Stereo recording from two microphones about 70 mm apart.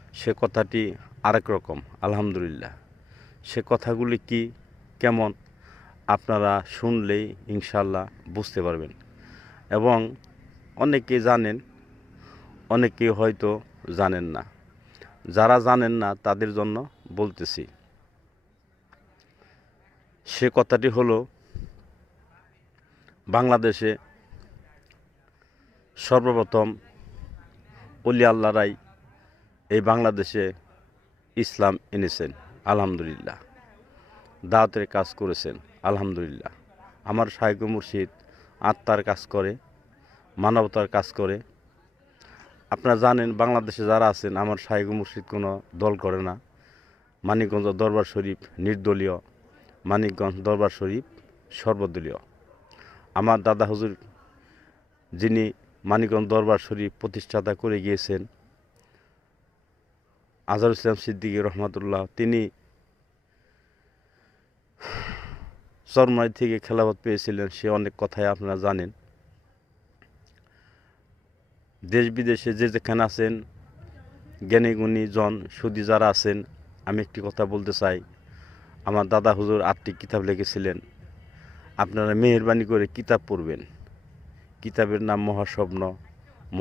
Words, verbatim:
সে কথাটি আরেক রকম। আলহামদুলিল্লাহ, সে কথাগুলি কি কেমন আপনারা শুনলেই ইনশাল্লাহ বুঝতে পারবেন। এবং অনেকে জানেন, অনেকে হয়তো জানেন না। যারা জানেন না তাদের জন্য বলতেছি। সে কথাটি হলো, বাংলাদেশে সর্বপ্রথম ওলি আল্লাহরাই এই বাংলাদেশে ইসলাম এনেছেন। আলহামদুলিল্লাহ, দাওয়াতের কাজ করেছেন। আলহামদুলিল্লাহ, আমার শাইখ মুর্শিদ আত্মার কাজ করে, মানবতার কাজ করে। আপনারা জানেন বাংলাদেশে যারা আছেন, আমার শাইখ মুর্শিদ কোনো দল করে না। মানিকগঞ্জ দরবার শরীফ নির্দলীয়, মানিকগঞ্জ দরবার শরীফ সর্বদলীয়। আমার দাদা হুজুর যিনি মানিকগঞ্জ দরবার শরীফ প্রতিষ্ঠাতা করে গিয়েছেন, আজহারুল ইসলাম সিদ্দিকী রহমাতুল্লাহ, তিনি চরমনাই থেকে খেলাফত পেয়েছিলেন। সে অনেক কথাই আপনারা জানেন। দেশ বিদেশে যে যেখানে আছেন জ্ঞানী গুণী জন সুদী যারা আছেন, আমি একটি কথা বলতে চাই। আমার দাদা হুজুর আটটি কিতাব লিখেছিলেন। আপনারা মেহেরবানি করে কিতাব পড়বেন। কিতাবের নাম মহাস্বপ্ন,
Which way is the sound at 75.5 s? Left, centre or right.
Right.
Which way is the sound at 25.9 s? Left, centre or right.
Right.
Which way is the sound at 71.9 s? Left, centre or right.
Right.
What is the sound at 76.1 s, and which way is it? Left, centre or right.
Speech, right.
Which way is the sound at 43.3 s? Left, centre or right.
Right.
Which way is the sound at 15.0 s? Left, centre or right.
Right.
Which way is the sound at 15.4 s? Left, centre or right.
Right.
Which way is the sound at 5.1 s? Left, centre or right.
Right.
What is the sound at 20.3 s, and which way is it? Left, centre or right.
Speech, centre.